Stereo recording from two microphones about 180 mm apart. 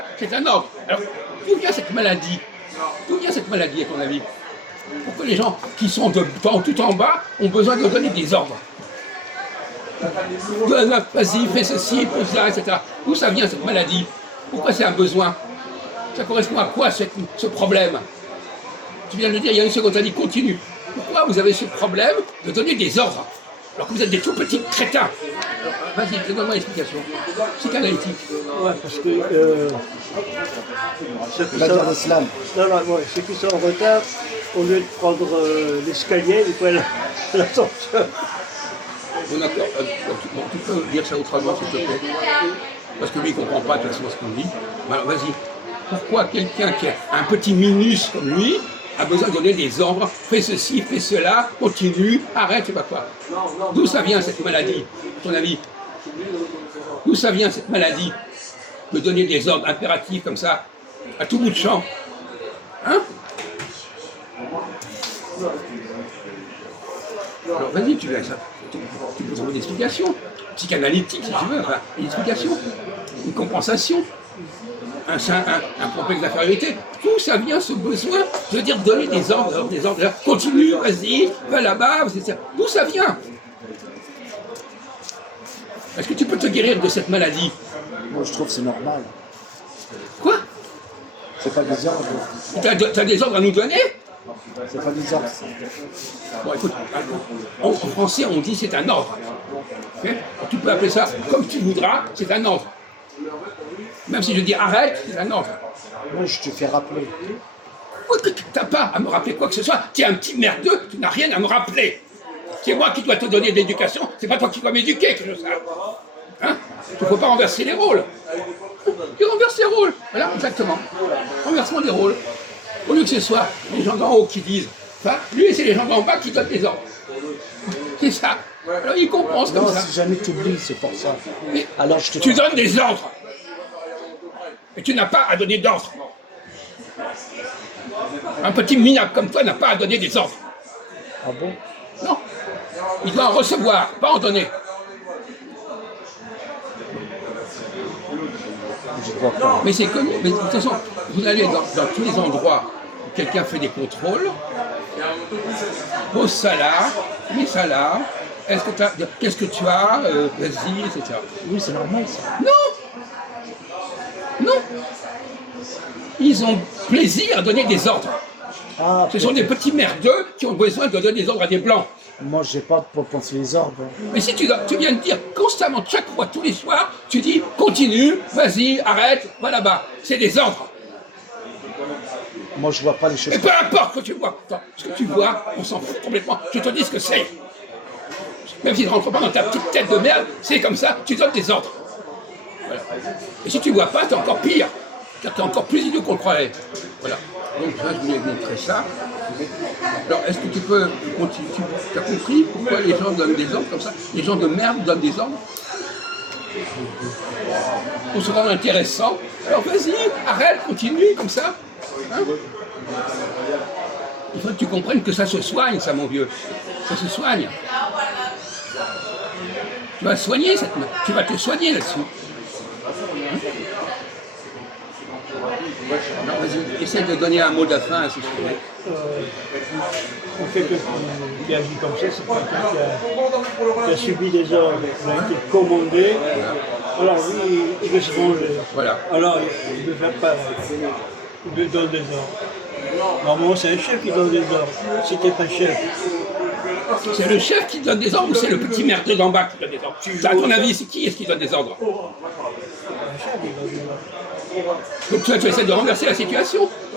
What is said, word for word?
C'est un ordre. Alors, d'où vient cette maladie? D'où vient cette maladie, à ton avis? Pourquoi les gens qui sont de, tout en bas ont besoin de donner des ordres? Vas-y, fais ceci, fais ça, et cetera. D'où ça vient cette maladie? Pourquoi c'est un besoin? Ça correspond à quoi cette, ce problème? Tu viens de le dire, il y a une seconde, tu as dit continue. Pourquoi vous avez ce problème de donner des ordres alors que vous êtes des tout petits crétins? Vas-y, donne-moi l'explication. Psychanalytique. Ouais, parce que euh, ceux qui sont, l'islam. Non, non, ouais, ceux qui sont en retard, au lieu de prendre euh, l'escalier, ils prennent l'ascenseur. Bon, d'accord. Euh, bon, tu peux dire ça autrement, s'il te plaît? Parce que lui, il ne comprend pas de toute façon ce qu'on dit. Alors, vas-y. Pourquoi quelqu'un qui a un petit minus comme lui a besoin de donner des ordres, fais ceci, fais cela, continue, arrête, je sais pas quoi. D'où ça vient cette maladie, à ton avis? D'où ça vient cette maladie de donner des ordres impératifs comme ça, à tout bout de champ? Hein? Alors vas-y, tu veux ça. Tu peux trouver une explication. Psychanalytique, si tu veux, enfin, une explication, une compensation. Un, un, un complexe d'infériorité. D'où ça vient ce besoin de dire donner des ordres, des ordres, continue, vas-y, va là-bas, d'où ça vient? Est-ce que tu peux te guérir de cette maladie? Moi je trouve que c'est normal. Quoi? C'est pas des ordres. T'as, t'as des ordres à nous donner? C'est pas des ordres. Bon écoute, en, en français on dit c'est un ordre. Okay? Tu peux appeler ça comme tu voudras, c'est un ordre. Même si je dis arrête, c'est un ordre. Moi, je te fais rappeler. T'as pas à me rappeler quoi que ce soit. Tu es un petit merdeux, tu n'as rien à me rappeler. C'est moi qui dois te donner de l'éducation, c'est pas toi qui dois m'éduquer, que je sache. Hein? Il ne faut pas renverser les rôles. Tu renverses les rôles. Voilà, exactement. Renversement des rôles. Au lieu que ce soit les gens d'en haut qui disent, enfin, lui, c'est les gens d'en bas qui donnent les ordres. C'est ça. Alors, il comprend comme non, ça. Si jamais tu oublies, c'est pour ça. Mais alors, je te tu donnes des ordres. Et tu n'as pas à donner d'ordre. Un petit minable comme toi n'a pas à donner des ordres. Ah bon? Non. Il doit en recevoir, pas en donner. Mais c'est comme... Mais de toute façon, vous allez dans, dans tous les endroits où quelqu'un fait des contrôles, pose ça là, mets ça là, est-ce que t'as, qu'est-ce que tu as, euh, vas-y, et cetera. Oui, c'est normal ça. Non! Non. Ils ont plaisir à donner des ordres. Ah, ce sont des petits merdeux qui ont besoin de donner des ordres à des blancs. Moi, je n'ai pas pour penser les ordres. Mais si tu, tu viens de dire constamment, chaque fois, tous les soirs, tu dis continue, vas-y, arrête, va là-bas. C'est des ordres. Moi, je ne vois pas les choses. Et peu importe ce que tu vois. Attends, ce que tu vois, on s'en fout complètement. Je te dis ce que c'est. Même s'il ne rentre pas dans ta petite tête de merde, c'est comme ça, tu donnes des ordres. Voilà. Et si tu ne vois pas, c'est encore pire. Car tu es encore plus idiot qu'on le croyait. Voilà. Donc ça, je voulais montrer ça. Alors, est-ce que tu peux continuer? Tu as compris pourquoi les gens donnent des ordres comme ça? Les gens de merde donnent des ordres pour se rendre intéressant. Alors vas-y, arrête, continue comme ça. Hein? Il faut que tu comprennes que ça se soigne, ça, mon vieux. Ça se soigne. Tu vas soigner cette... Tu vas te soigner là-dessus. Hein? Non, vas-y, essaie de donner un mot de la fin, si tu veux. Euh, on fait que qui agit comme ça, c'est quelqu'un qui a, qui a subi des ordres, qui a été commandé. Voilà. Alors lui, il veut se venger. Voilà. Alors il veut faire pareil. Il veut donner des ordres. Normalement, c'est un chef qui donne des ordres. Si t'es pas chef. C'est le chef qui donne des ordres ou c'est le petit merdeux d'en bas qui donne des ordres? À ton avis, c'est qui est-ce qui donne des ordres? Un chef, il donne des ordres. Donc toi, tu essaies de renverser la situation.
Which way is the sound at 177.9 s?
35° left (ahead or behind).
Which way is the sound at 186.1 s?
40° left (ahead or behind).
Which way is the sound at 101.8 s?
45° left (ahead or behind).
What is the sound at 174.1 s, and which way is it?
Speech, 35° left (ahead or behind).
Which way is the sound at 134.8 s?
35° left (ahead or behind).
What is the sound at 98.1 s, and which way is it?
Speech, 40° left (ahead or behind).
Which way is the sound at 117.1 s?
40° left (ahead or behind).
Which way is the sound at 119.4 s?
30° left (ahead or behind).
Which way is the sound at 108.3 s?
40° left (ahead or behind).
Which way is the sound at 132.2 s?
35° left (ahead or behind).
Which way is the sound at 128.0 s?
30° left (ahead or behind).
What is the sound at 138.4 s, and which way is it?
Speech, 40° left (ahead or behind).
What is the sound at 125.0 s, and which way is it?
Speech, 45° left (ahead or behind).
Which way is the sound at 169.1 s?
35° left (ahead or behind).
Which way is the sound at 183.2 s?
40° left (ahead or behind).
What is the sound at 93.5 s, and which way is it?
Speech, 35° left (ahead or behind).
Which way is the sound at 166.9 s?
35° left (ahead or behind).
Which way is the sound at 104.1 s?
25° left (ahead or behind).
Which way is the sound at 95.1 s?
40° left (ahead or behind).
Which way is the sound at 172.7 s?
55° left (ahead or behind).